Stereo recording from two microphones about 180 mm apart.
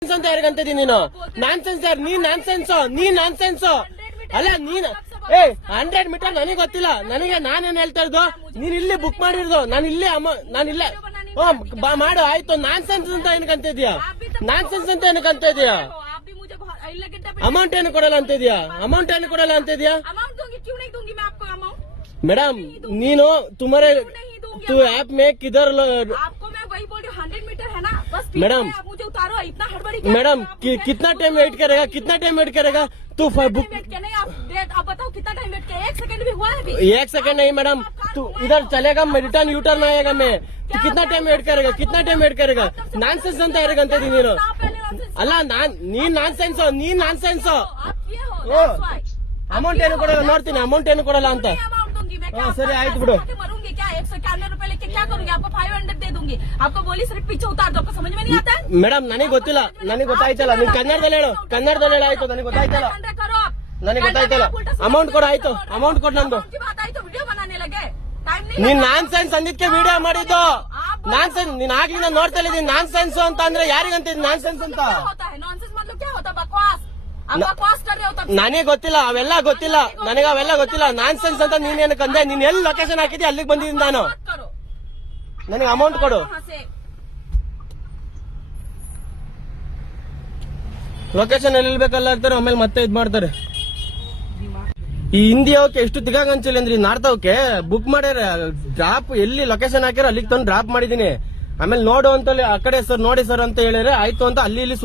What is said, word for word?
ಅಂತ ಯಾರಿಗಂತ ನೀನು ನಾನ್ ಸೆನ್ಸ್ ಯಾರು ನೀನ್ ನಾನ್ ಸೆನ್ಸ್ ನೀ ನಾನ್ ಸೆನ್ಸ್ ಅಲ್ಲ ನೀನ್ ಏ ಹಂಡ್ರೆಡ್ ಮೀಟರ್ ನನಗೆ ಗೊತ್ತಿಲ್ಲ ನನಗೆ ನಾನೇನ್ ಹೇಳ್ತಾ ಇರೋದು ನೀನ್ ಇಲ್ಲಿ ಬುಕ್ ಮಾಡಿರೋದು ನಾನು ಇಲ್ಲೇ ಅಮ್ಮ ನಾನು ಇಲ್ಲೇ ಬಾ ಮಾಡು ಆಯ್ತು ನಾನ್ ಸೆನ್ಸ್ ಅಂತ ಏನಕ್ಕಂತ ಇದೀಯಾ ನಾನ್ ಸೆನ್ಸ್ ಅಂತ ಏನಕ್ಕಂತ ಇದೀಯಾ ಅಮೌಂಟ್ ಏನು ಕೊಡಲ್ಲ ಅಂತ ಇದೆಯಾ ಅಮೌಂಟ್ ಏನು ಕೊಡಲ್ಲ ಅಂತ ಇದೆಯಾ मैडम नीनो तुम्हारे तू ऐप में किधर आपको मैं वही बोल रही हूँ हंड्रेड मीटर है ना बस मैडम आप मुझे उतारो इतना हड़बड़ी मैडम कि, कितना टाइम वेट करेगा कितना टाइम वेट करेगा तू बुक नहीं आप आप बताओ कितना टाइम वेट किया एक सेकंड भी हुआ है अभी एक सेकंड नहीं मैडम तू इधर चलेगा रिटर्न यू टर्न आएगा मैं कितना टाइम वेट करेगा कितना टाइम वेट करेगा नानसेंस ಅಂತ ಯಾರಿಗಂತ ನೀನು ಅಲ್ಲ ನಾನ್ ನೀನ್ ನಾನ್ಸೆನ್ಸ್ ನೀನ್ ನಾನ್ಸೆನ್ಸ್ ಅಮೌಂಟ್ ಏನು ಕೊಡಲ್ಲ ನೋಡ್ತೀನಿ ಅಮೌಂಟ್ ಏನು ಕೊಡಲ್ಲ ಅಂತ सर आयत बिड़ो मरूंगी क्या एक सौ इक्यानवे रुपए लेके क्या करूंगी आपको फाइव हंड्रेड दे दूंगी आपको बोली सिर्फ पीछे उतार दो आपको समझ में नहीं आता है मैडम ನನಗೆ ಗೊತ್ತಿಲ್ಲ ನನಗೆ ಗೊತ್ತಾಯ್ತಲ್ಲ ನೀವು ಕನ್ನಡದಲ್ಲಿ ಹೇಳು ಕನ್ನಡದಲ್ಲಿ ಹೇಳು ಆಯ್ತು ನನಗೆ ಗೊತ್ತಾಯ್ತಲ್ಲ ನನಗೆ ಗೊತ್ತಾಯ್ತಲ್ಲ ಅಮೌಂಟ್ ಕೊಡು ಆಯ್ತು ಅಮೌಂಟ್ ಕೊಡು ನಮ್ದು ವಿಡಿಯೋ बनाने लगे ನೀನ್ ನಾನ್ಸೆನ್ಸ್ ಅಂದಿದ್ಕೆ ವಿಡಿಯೋ ಮಾಡಿದ್ದು ನಾನ್ಸೆನ್ಸ್ ನೀನ್ ಆಗ್ಲಿಂದ ನೋಡ್ತಾ ಇದ್ದೀನಿ ನಾನ್ಸೆನ್ಸ್ ಅಂತ ಅಂದ್ರೆ ಯಾರಿಗಂತ ನಾನ್ಸೆನ್ಸ್ ಅಂತ ನಾನ್ಸೆನ್ಸ್ मतलब क्या होता बकवास ನನಗೆ ಗೊತ್ತಿಲ್ಲ ಅವೆಲ್ಲ ಗೊತ್ತಿಲ್ಲ ನನಗೆ ಅವೆಲ್ಲ ಗೊತ್ತಿಲ್ಲ ನಾನ್ಸೆನ್ಸ್ ಅಂತ ನೀನೇನು ಕಂದೆ ನೀನ್ ಎಲ್ಲಿ ಲೊಕೇಶನ್ ಹಾಕಿದ್ಯಾ ಅಲ್ಲಿಗೆ ಬಂದಿದ್ದೀನಿ ನಾನು ನನಗೆ ಅಮೌಂಟ್ ಕೊಡು ಲೊಕೇಶನ್ ಎಲ್ಲಿ ಬೇಕಲ್ಲ ಹಾಕ್ತಾರೆ ಆಮೇಲೆ ಮತ್ತೆ ಇದ್ ಮಾಡ್ತಾರೆ ಈ ಹಿಂದಿ ಅವಕ್ಕೆ ಎಷ್ಟು ತಿಗಾಗಂಚಿಲ್ಲ ಅಂದ್ರೆ ನಾರ್ತ್ ಅವಕ್ಕೆ ಬುಕ್ ಮಾಡ್ಯಾರ ಡ್ರಾಪ್ ಎಲ್ಲಿ ಲೊಕೇಶನ್ ಹಾಕಿರೋ ಅಲ್ಲಿಗೆ ತಂದು ಡ್ರಾಪ್ ಮಾಡಿದೀನಿ ಆಮೇಲೆ ನೋಡು ಅಂತ ಆ ಕಡೆ ಸರ್ ನೋಡಿ ಸರ್ ಅಂತ ಹೇಳಿದ್ರೆ ಆಯ್ತು ಅಂತ ಅಲ್ಲಿ ಇಲ್ಲಿ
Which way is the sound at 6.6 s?
35° left (ahead or behind).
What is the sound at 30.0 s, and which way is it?
Speech, 30° left (ahead or behind).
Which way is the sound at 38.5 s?
20° left (ahead or behind).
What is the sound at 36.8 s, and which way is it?
Speech, 35° left (ahead or behind).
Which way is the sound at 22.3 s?
55° left (ahead or behind).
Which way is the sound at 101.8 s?
30° left (ahead or behind).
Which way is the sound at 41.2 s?
50° left (ahead or behind).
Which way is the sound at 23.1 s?
45° left (ahead or behind).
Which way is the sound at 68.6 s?
Centre (ahead or behind).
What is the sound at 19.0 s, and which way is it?
Speech, 55° left (ahead or behind).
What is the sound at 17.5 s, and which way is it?
Speech, 25° left (ahead or behind).